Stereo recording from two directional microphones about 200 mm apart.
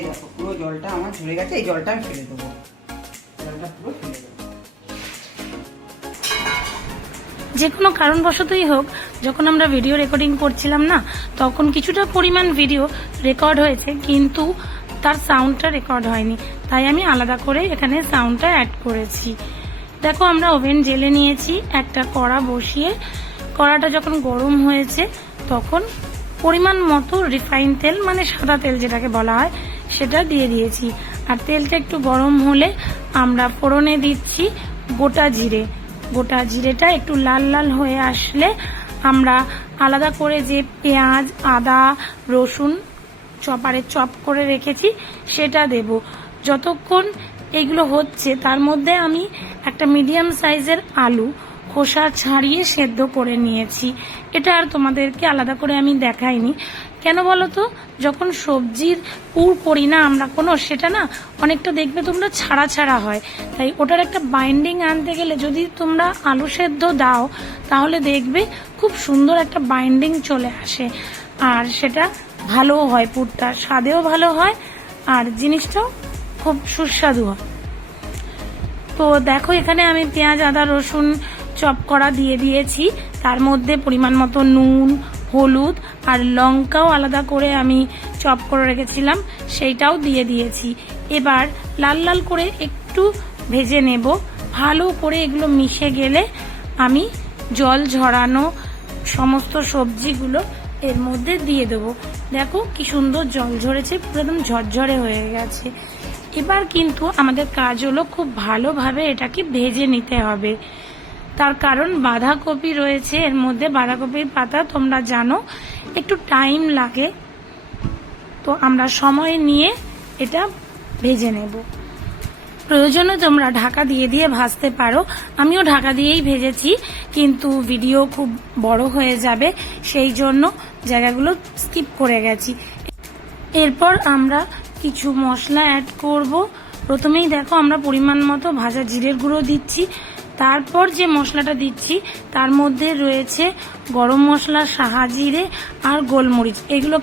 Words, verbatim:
দেখো পুরো জলটা আমার ঝরে গেছে, এই জলটা আমি ফেলে দেবো, জলটা পুরো ফেলে দেবো। যে কোনো কারণবশতই হোক, যখন আমরা ভিডিও রেকর্ডিং করছিলাম না, তখন কিছুটা পরিমাণ ভিডিও রেকর্ড হয়েছে, কিন্তু তার সাউন্ডটা রেকর্ড হয়নি, তাই আমি আলাদা করে এখানে সাউন্ডটা অ্যাড করেছি। দেখো আমরা ওভেন জেলে নিয়েছি, একটা কড়া বসিয়ে কড়াটা যখন গরম হয়েছে তখন পরিমাণ মতো রিফাইন তেল, মানে সাদা তেল যেটাকে বলা হয়, সেটা দিয়ে দিয়েছি। আর তেলটা একটু গরম হলে আমরা ফোড়নে দিচ্ছি গোটা জিরে। গোটা জিরেটা একটু লাল লাল হয়ে আসলে আমরা আলাদা করে যে পেঁয়াজ, আদা, রসুন চপারে চপ করে রেখেছি সেটা দেব। যতক্ষণ এগুলো হচ্ছে তার মধ্যে আমি একটা মিডিয়াম সাইজের আলু খোসা ছাড়িয়ে সেদ্ধ করে নিয়েছি। এটা আর তোমাদেরকে আলাদা করে আমি দেখাইনি, কেন বলো তো, যখন সবজির পুর করি না আমরা কোনো, সেটা না অনেকটা দেখবে তোমরা ছাড়া ছাড়া হয়, তাই ওটার একটা বাইন্ডিং আনতে গেলে যদি তোমরা আলু সেদ্ধ দাও তাহলে দেখবে খুব সুন্দর একটা বাইন্ডিং চলে আসে, আর সেটা ভালোও হয়, পুরটা স্বাদেও ভালো হয় আর জিনিসটাও খুব সুস্বাদু হয়। তো দেখো এখানে আমি পেঁয়াজ, আদা, রসুন চপ করা দিয়ে দিয়েছি, তার মধ্যে পরিমাণ মতো নুন, হলুদ আর লঙ্কাও আলাদা করে আমি চপ করে রেখেছিলাম সেইটাও দিয়ে দিয়েছি। এবার লাল লাল করে একটু ভেজে নেব, ভালো করে এগুলো মিশে গেলে আমি জল ঝরানো সমস্ত সবজিগুলো এর মধ্যে দিয়ে দেবো। দেখো কি সুন্দর জল ঝরেছে, পুরো একদম ঝরঝরে হয়ে গেছে। এবার কিন্তু আমাদের কাজ হলো খুব ভালোভাবে এটাকে ভেজে নিতে হবে, তার কারণ বাঁধাকপি রয়েছে এর মধ্যে, বাঁধাকপির পাতা তোমরা জানো একটু টাইম লাগে, তো আমরা সময় নিয়ে এটা ভেজে নেব। প্রয়োজনে তোমরা ঢাকা দিয়ে দিয়ে ভাজতে পারো, আমিও ঢাকা দিয়েই ভেজেছি, কিন্তু ভিডিও খুব বড় হয়ে যাবে সেই জন্য জায়গাগুলো স্কিপ করে গেছি। এরপর আমরা কিছু মশলা অ্যাড করব। প্রথমেই দেখো আমরা পরিমাণ মতো ভাজা জিরের গুঁড়ো দিচ্ছি, তারপর যে মশলাটা দিচ্ছি তার মধ্যে রয়েছে গরম মশলা, সাহা জিরে আর গোলমরিচ, এগুলো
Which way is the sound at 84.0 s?
10° right (ahead or behind).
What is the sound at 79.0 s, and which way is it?
Speech, 10° right (ahead or behind).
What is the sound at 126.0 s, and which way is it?
A woman's voice, 10° right (ahead or behind).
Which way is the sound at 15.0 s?
5° right (ahead or behind).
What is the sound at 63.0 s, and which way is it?
A woman's voice, 5° right (ahead or behind).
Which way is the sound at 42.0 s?
10° right (ahead or behind).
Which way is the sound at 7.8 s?
10° right (ahead or behind).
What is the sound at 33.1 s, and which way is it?
A woman's voice, 15° right (ahead or behind).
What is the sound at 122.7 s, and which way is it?
A woman's voice, 10° right (ahead or behind).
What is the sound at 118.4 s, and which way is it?
A woman's voice, 15° right (ahead or behind).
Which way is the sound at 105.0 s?
15° right (ahead or behind).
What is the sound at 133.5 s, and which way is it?
A woman's voice, 15° right (ahead or behind).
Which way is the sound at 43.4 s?
15° right (ahead or behind).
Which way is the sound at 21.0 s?
15° right (ahead or behind).